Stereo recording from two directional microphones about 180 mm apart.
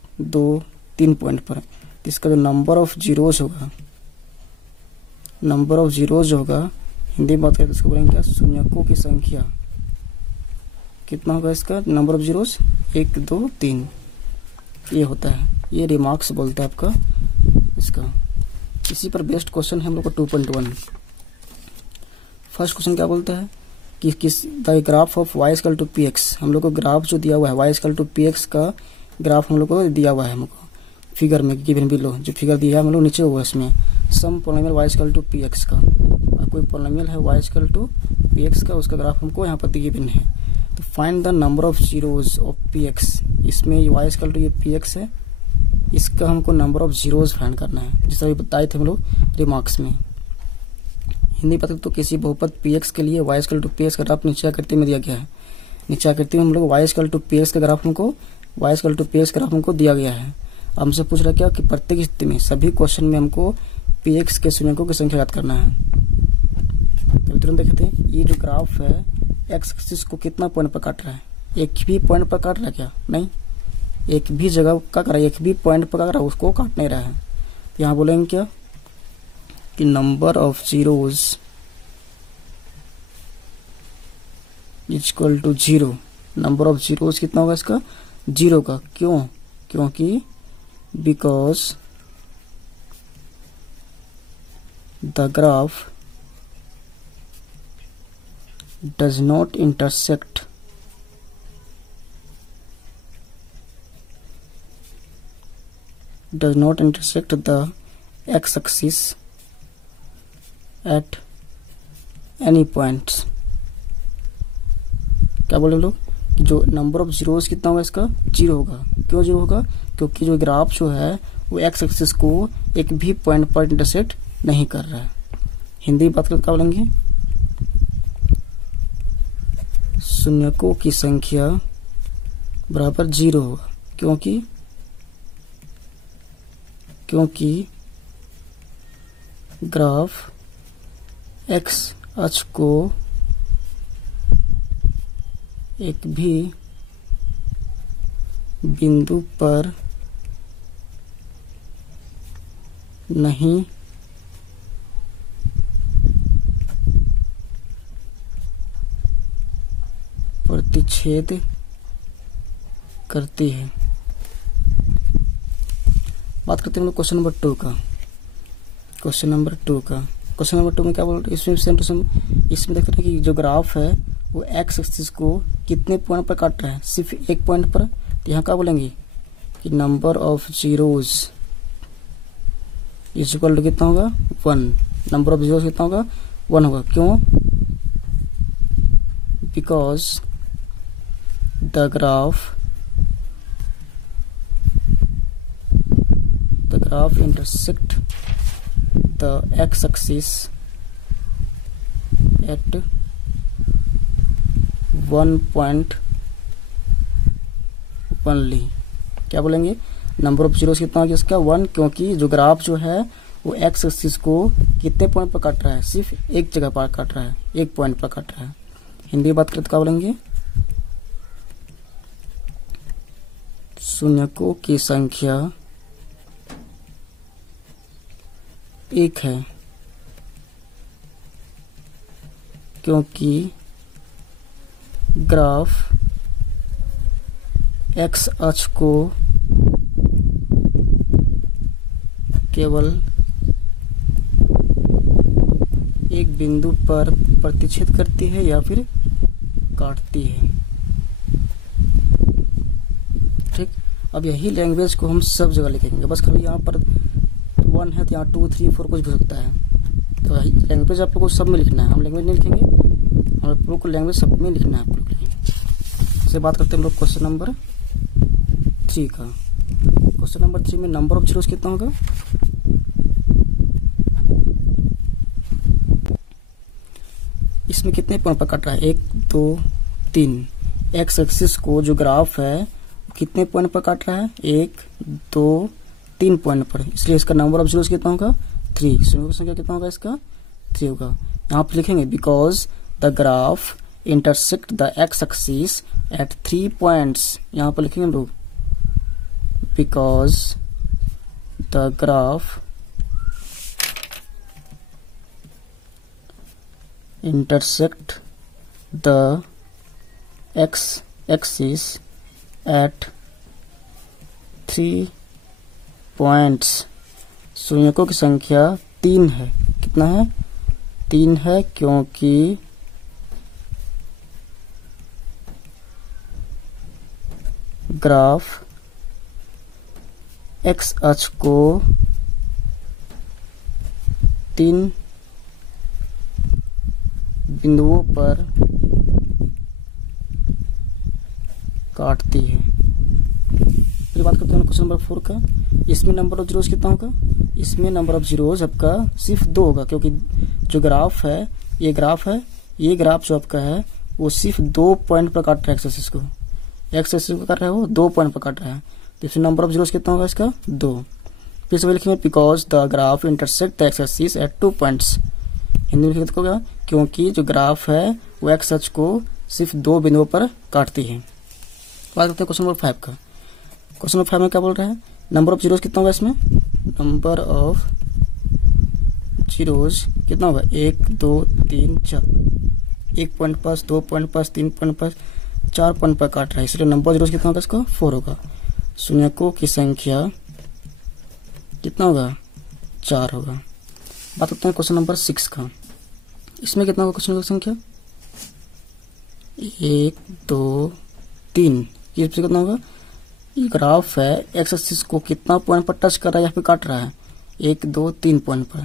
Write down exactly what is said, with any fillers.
दो तीन पॉइंट पर, तो इसका जो नंबर ऑफ जीरोज होगा, नंबर ऑफ जीरोज होगा हिंदी में बात करें तो इसको बोलेंगे क्या, शून्यकों की संख्या। कितना होगा इसका नंबर ऑफ जीरोज, एक दो तीन, ये होता है, ये रिमार्क्स बोलता है आपका इसका। इसी पर बेस्ट क्वेश्चन है हम लोग का two point one. First question क्या बोलता है कि किस the graph of Y equal to P x, हम लोग को ग्राफ जो दिया हुआ है Y equal to P x का ग्राफ हम लोग को दिया हुआ है हमको फिगर में गिवन बिलो, जो फिगर दिया है हम लोग नीचे हुआ इसमें सम polynomial Y equal to P x का, और कोई पॉलिनोमियल है Y equal to P x का, उसका ग्राफ हमको यहाँ पर गिवन है। तो find the number of zeros of P x, इसमें ये वाई इक्वल टू ये पी एक्स है, इसका हमको नंबर ऑफ जीरोज फाइंड करना है, जैसा अभी बताए थे हम लोग रिमार्क्स में। हिंदी पता तो किसी बहुपद पी एक्स के लिए Y equal to P x का ग्राफ नीचे आकृति में दिया गया है। नीचे आकृति में हम लोग Y equal to P x का ग्राफ हमको Y equal to P x का ग्राफ हमको दिया गया है। अब हमसे पूछ रहा क्या कि प्रत्येक स्थिति में सभी क्वेश्चन में हमको पी एक्स के शून्यकों की संख्या याद करना है। तो तुरंत देखते हैं ये जो ग्राफ है एक्स एक्सिस को कितना पॉइंट पर काट रहा है, एक भी पॉइंट पर काट रहा है क्या, नहीं, एक भी जगह का कर रहा है, एक भी पॉइंट पर कर रहा है, उसको काट नहीं रहा है। तो यहाँ बोलेंगे क्या कि number of zeros equal to zero, number of zeros कितना होगा इसका, जीरो का। क्यों, क्योंकि because the graph does not intersect does not intersect the x axis at any points। क्या बोले लोग कि जो नंबर ऑफ जीरोस कितना होगा इसका, जीरो होगा। क्यों जीरो होगा, क्योंकि जो ग्राफ जो है वो एक्स एक्सिस को एक भी पॉइंट पर इंटरसेक्ट नहीं कर रहा है। हिंदी बात करते क्या बोलेंगे, शून्यकों की संख्या बराबर जीरो होगा, क्योंकि क्योंकि ग्राफ एक्स अक्ष को एक भी बिंदु पर नहीं प्रतिच्छेद करती है। बात करते हैं हम लोग क्वेश्चन नंबर टू का। क्वेश्चन नंबर टू का क्वेश्चन नंबर टू में क्या बोल रहे हैं, इसमें सेम टू सेम इसमें देखते हैं कि जो ग्राफ है वो एक्स एक्सिस को कितने पॉइंट पर काट रहा है, सिर्फ एक पॉइंट पर। तो यहाँ क्या बोलेंगे कि number of zeros is equal to कितना होगा, वन। नंबर ऑफ जीरोज कितना होगा, वन होगा। क्यों, because the graph the graph intersect the x axis at one point only। क्या बोलेंगे, नंबर ऑफ जीरोस कितना होगा इसका, वन, क्योंकि जो ग्राफ जो है वो एक्स एक्सिस को कितने पॉइंट पर काट रहा है, सिर्फ एक जगह पर काट रहा है, एक पॉइंट पर काट रहा है। हिंदी बात करते क्या बोलेंगे, शून्यकों की संख्या एक है क्योंकि ग्राफ एक्स अक्ष को केवल एक बिंदु पर प्रतिच्छेद करती है या फिर काटती है। ठीक, अब यही लैंग्वेज को हम सब जगह लिखेंगे, बस खाली यहाँ पर वन है तो यहाँ टू थ्री फोर कुछ भी हो सकता है, तो यही लैंग्वेज आप लोग को सब में लिखना है। हम लैंग्वेज नहीं लिखेंगे, हम लोग को लैंग्वेज सब में लिखना है आप लोग के। से बात करते हैं हम लोग क्वेश्चन नंबर थ्री का। क्वेश्चन नंबर थ्री में नंबर ऑफ जीरोस कितना होगा? इसमें कितने पॉइंट पर कट रहा है? एक दो तीन। एक्स एक्सिस को जो ग्राफ है कितने पॉइंट पर काट रहा है? एक दो तीन पॉइंट पर, इसलिए इसका नंबर ऑफ जीरोस कितना होगा? थ्री। शून्य की संख्या कितना होगा इसका? थ्री होगा। यहाँ पर लिखेंगे because the graph intersect the x axis at three points. यहाँ पर लिखेंगे हम लोग because the graph intersect the x axis at three points। शून्यकों की संख्या तीन है। कितना है? तीन है क्योंकि ग्राफ x अक्ष को तीन बिंदुओं पर काटती है। फिर बात करते हैं क्वेश्चन नंबर फोर का। इसमें नंबर ऑफ जीरोस कितना होगा? इसमें नंबर ऑफ जीरोस आपका सिर्फ दो होगा क्योंकि जो ग्राफ है, ये ग्राफ है, ये ग्राफ जो आपका है वो सिर्फ दो पॉइंट पर काट रहा है एक्स एक्सिस को। एक्स एक्सिस को काट रहा है वो दो पॉइंट पर काट रहा है, तो इसमें नंबर ऑफ जीरोस कितना होगा इसका? दो। फिर से लिखेंगे because the graph intersect the x axis at two points. Hindi में लिखा होगा क्योंकि जो ग्राफ है वो एक्स अक्ष को सिर्फ दो बिंदुओं पर काटती है। बात करते हैं क्वेश्चन नंबर फाइव का। क्वेश्चन नंबर फाइव में क्या बोल रहा है? नंबर ऑफ जीरोस कितना होगा इसमें? नंबर ऑफ जीरोस कितना होगा? एक दो तीन चार। एक पॉइंट पास, दो पॉइंट पास, तीन पॉइंट पास, चार पॉइंट पर काट रहा है, इसलिए नंबर ऑफ जीरोस कितना होगा इसका? फोर होगा। शून्यकों की संख्या कितना होगा? चार होगा। बात करते हैं क्वेश्चन नंबर सिक्स का। इसमें कितना होगा क्वेश्चन की संख्या? एक दो तीन। इसमें कितना होगा? ग्राफ है, एक्स एक्सिस को कितना पॉइंट पर टच कर रहा है या फिर काट रहा है? एक दो तीन पॉइंट पर।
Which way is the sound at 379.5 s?
35° left (ahead or behind).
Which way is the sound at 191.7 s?
30° left (ahead or behind).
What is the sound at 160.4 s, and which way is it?
Speech, 30° left (ahead or behind).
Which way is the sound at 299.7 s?
30° left (ahead or behind).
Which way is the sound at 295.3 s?
30° left (ahead or behind).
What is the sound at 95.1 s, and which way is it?
Speech, 30° left (ahead or behind).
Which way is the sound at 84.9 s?
35° left (ahead or behind).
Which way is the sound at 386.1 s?
35° left (ahead or behind).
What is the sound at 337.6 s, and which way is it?
Speech, 20° left (ahead or behind).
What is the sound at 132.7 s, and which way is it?
Speech, 30° left (ahead or behind).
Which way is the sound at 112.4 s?
30° left (ahead or behind).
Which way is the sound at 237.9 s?
25° left (ahead or behind).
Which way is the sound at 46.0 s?
35° left (ahead or behind).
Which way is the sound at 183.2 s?
30° left (ahead or behind).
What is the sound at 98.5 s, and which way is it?
Speech, 25° left (ahead or behind).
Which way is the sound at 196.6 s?
30° left (ahead or behind).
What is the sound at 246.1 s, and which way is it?
Speech, 30° left (ahead or behind).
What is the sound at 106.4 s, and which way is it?
Speech, 35° left (ahead or behind).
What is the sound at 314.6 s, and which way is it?
Speech, 25° left (ahead or behind).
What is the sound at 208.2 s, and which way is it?
A man's voice, 30° left (ahead or behind).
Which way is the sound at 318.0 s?
25° left (ahead or behind).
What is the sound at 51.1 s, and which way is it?
Speech, 35° left (ahead or behind).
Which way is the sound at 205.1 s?
30° left (ahead or behind).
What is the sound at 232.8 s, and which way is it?
Speech, 25° left (ahead or behind).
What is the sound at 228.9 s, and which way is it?
Speech, 30° left (ahead or behind).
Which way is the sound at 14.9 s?
35° left (ahead or behind).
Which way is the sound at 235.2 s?
25° left (ahead or behind).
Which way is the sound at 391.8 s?
30° left (ahead or behind).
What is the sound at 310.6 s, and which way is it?
Speech, 25° left (ahead or behind).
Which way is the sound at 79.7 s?
35° left (ahead or behind).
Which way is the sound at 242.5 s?
35° left (ahead or behind).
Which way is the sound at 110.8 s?
30° left (ahead or behind).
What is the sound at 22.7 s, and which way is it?
Speech, 30° left (ahead or behind).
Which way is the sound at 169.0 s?
40° left (ahead or behind).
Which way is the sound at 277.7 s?
35° left (ahead or behind).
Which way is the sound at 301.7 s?
25° left (ahead or behind).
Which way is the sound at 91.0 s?
30° left (ahead or behind).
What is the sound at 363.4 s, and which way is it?
Speech, 35° left (ahead or behind).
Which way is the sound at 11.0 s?
40° left (ahead or behind).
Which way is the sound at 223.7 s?
30° left (ahead or behind).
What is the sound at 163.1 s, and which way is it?
Speech, 30° left (ahead or behind).